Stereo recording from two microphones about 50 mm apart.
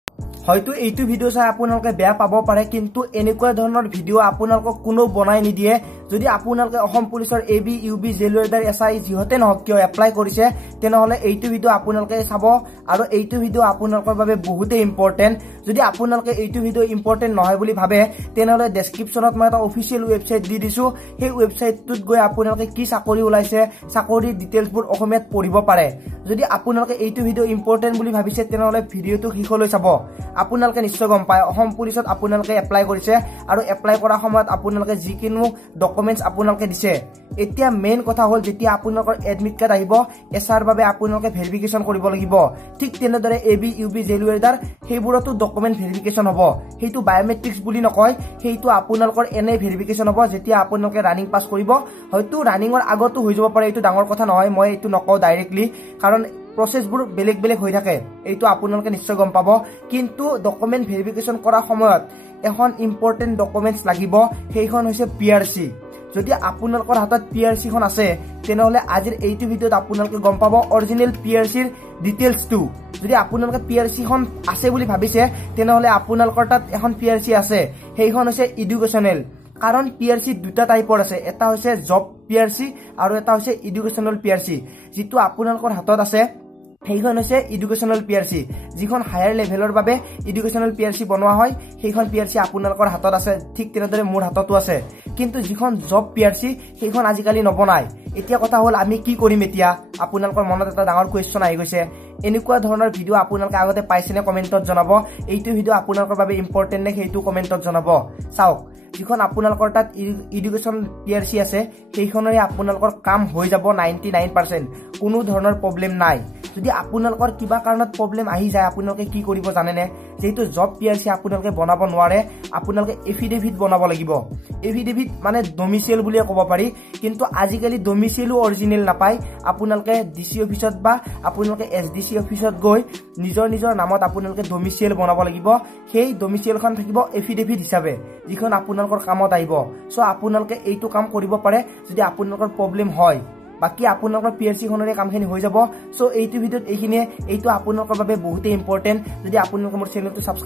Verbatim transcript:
হয়তো এইটো ভিডিও চাই আপোনালোকে বেয়া পাব পাৰে কিন্তু এনেকুৱা ধৰণৰ ভিডিও আপোনালোকক কোনো বনাই নিদিয়ে যদি আপোনালোকে অসম পুলিচৰ এবি ইউবি জেলৱেদাৰ এসআই যিহতে নহক কিয় এপ্লাই কৰিছে তেনেহলে এইটো ভিডিও আপোনালোকে চাব আৰু এইটো ভিডিও আপোনালোকৰ বাবে বহুতে ইম্পৰ্টেন্ট যদি আপোনালোকে এইটো ভিডিও ইম্পৰ্টেন্ট নহয় বুলি ভাবে তেনেহলে ডেসক্ৰিপচনত মই এটা অফিচিয়েল ওয়েবসাইট দি দিছো সেই ওয়েবসাইটটোত গৈ আপোনালোকে কি চাকৰি ওলাইছে চাকৰিৰ ডিটেইলছবোৰ অসমীয়াত পঢ়িব পাৰে যদি আপোনালোকে এইটো ভিডিও ইম্পৰ্টেন্ট বুলি ভাবিছে তেনেহলে ভিডিওটো শেষলৈ চাব আপোনালোকে নিশ্চয় গম পায় অসম পুলিচত আপোনালোকে এপ্লাই কৰিছে আৰু এপ্লাই কৰা সময়ত আপোনালোকে যিকিনো ডকুমেন্টস আপোনালোকে দিছে এতিয়া মেইন কথা হল যেতিয়া আপোনালোকৰ এডমিট কাৰ্ড আহিব এছআৰ বাবে আপোনালোকে ভেৰিফিকেশন কৰিব লাগিব ঠিক তেনেদৰে এবি ইউবি জেলৱেদাৰ সেইবোৰতো ডকুমেন্ট ভেৰিফিকেশন হ'ব হেতু বায়োমেট্ৰিক্স বুলি নকয় হেতু আপোনালোকৰ এনে ভেৰিফিকেশন হ'ব যেতিয়া আপোনালোকে ৰানিং পাস কৰিব হয়তো ৰানিংৰ আগতো হৈ যাব পাৰে এটো ডাঙৰ কথা নহয় মই এটো নকও ডাইৰেক্টলি কাৰণ প্ৰসেসবোৰ বেলেগ বেলেগ হৈ থাকে এইটো আপোনালোকে নিশ্চয় গম পাব কিন্তু ডকুমেন্ট ভেৰিফিকেশন কৰা সময়ত এখন ইম্পৰ্টেন্ট ডকুমেন্টস লাগিব সেইখন হৈছে পিআৰসি যদি আপোনালোকৰ হাতত পিআৰসি খন আছে তেনেহলে আজিৰ এইটো ভিডিওত আপোনালোকে গম পাব অৰিজিনাল পিআৰসিৰ ডিটেইলছটো যদি আপোনালোকে পিআৰসি খন আছে বুলি ভাবিছে তেনেহলে আপোনালোকৰ তাত এখন পিআৰসি আছে সেইখন হৈছে এডুকেশনাল কাৰণ পিআৰসি দুটা টাইপৰ আছে এটা হৈছে জব পিআৰসি আৰু এটা হৈছে এডুকেশনাল পিআৰসি যেটো আপোনালোকৰ হাতত আছে সেইখন হৈছে এডুকেশনাল পিআৰসি যিখন হায়াৰ লেভেলৰ বাবে এডুকেশনাল পিআৰসি বনোৱা হয় সেইখন পিআৰসি আপোনালোকৰ হাতত আছে ঠিক তেনেদৰে মোৰ হাততো আছে কিন্তু যিখন জব পিআৰসি সেইখন আজিকালি নবনায় এতিয়া কথা হল আমি কি কৰিম এতিয়া আপোনালোকৰ মনত এটা ডাঙৰ কোৱেশ্চন আহি গৈছে এনেকুৱা ধৰণৰ ভিডিও আপোনালোকে আগতে পাইছেনে কমেন্টত জনাব এইটো ভিডিও আপোনালোকৰ বাবে ইম্পৰ্টেন্ট নে সেইটো কমেন্টত জনাব চাওক যিখন আপোনালোকৰ তাত এডুকেশন পিআৰসি আছে সেইখনৰে আপোনালোকৰ কাম হৈ যাব নাইনটি নাইন পাৰ্চেন্ট কোনো ধৰণৰ প্ৰবলেম নাই যদি আপোনালোকৰ কিবা কাৰণত প্ৰবলেম আহি যায় আপোনালোকে কি কৰিব জানেনে যেটো জব পিআৰসি আপোনালোকে বনাব নোৱাৰে আপোনালোকে এফিডেভিট বনাব লাগিব এফিডেভিট মানে ডমিসাইল বুলি ক'ব পাৰি কিন্তু আজিকালি ডমিসাইলও অৰিজিনাল নাপায় আপোনালোকে ডিসি অফিসত বা আপোনালোকে এসডিসি অফিসত গৈ নিজৰ নিজৰ নামত আপোনালোকে ডমিসাইল বনাব লাগিব সেই ডমিসাইলখন থাকিব এফিডেভিট হিচাপে যিখন আপোনালোকৰ কামত আহিব সো আপোনালোকে এইটো কাম কৰিব পাৰে যদি আপোনালোকৰ প্ৰবলেম হয় বাকি আপোনালোকৰ পিআৰসি খনৰে কামখিনি হৈ যাব সো এইটো ভিডিওত এইখিনিয়ে এইটো আপোনালোকৰ বাবে বহুত ইম্পৰ্টেন্ট যদি আপোনালোকে মোৰ চেনেলটো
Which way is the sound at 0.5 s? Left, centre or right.
Right.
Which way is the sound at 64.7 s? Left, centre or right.
Right.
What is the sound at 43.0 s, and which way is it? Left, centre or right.
Speech, right.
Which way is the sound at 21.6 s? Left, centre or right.
Right.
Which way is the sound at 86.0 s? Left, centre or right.
Right.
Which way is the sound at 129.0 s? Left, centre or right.
Right.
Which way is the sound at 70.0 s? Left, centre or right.
Right.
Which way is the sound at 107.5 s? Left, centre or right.
Right.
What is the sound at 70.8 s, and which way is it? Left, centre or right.
Speech, right.